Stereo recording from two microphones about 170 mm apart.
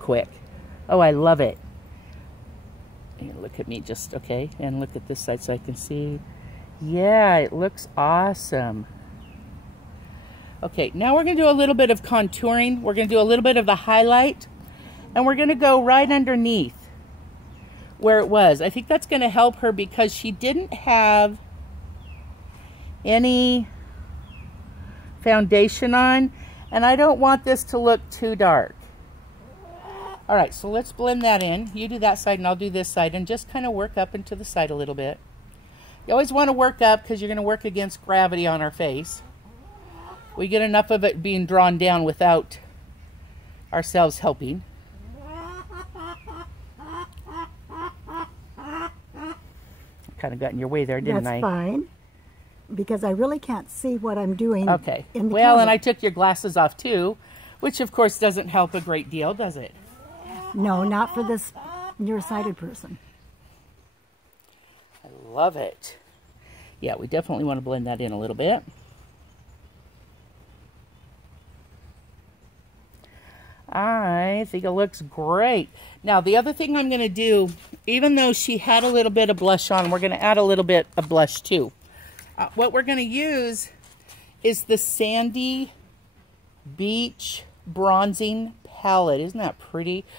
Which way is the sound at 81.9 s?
55° left (ahead or behind).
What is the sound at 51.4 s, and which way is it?
A woman's voice, centre (ahead or behind).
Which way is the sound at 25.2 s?
10° left (ahead or behind).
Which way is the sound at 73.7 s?
20° left (ahead or behind).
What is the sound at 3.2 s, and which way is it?
Speech, 30° left (ahead or behind).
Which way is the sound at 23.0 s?
25° left (ahead or behind).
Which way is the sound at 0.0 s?
20° left (ahead or behind).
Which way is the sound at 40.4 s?
30° left (ahead or behind).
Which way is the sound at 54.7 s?
25° left (ahead or behind).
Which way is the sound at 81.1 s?
25° left (ahead or behind).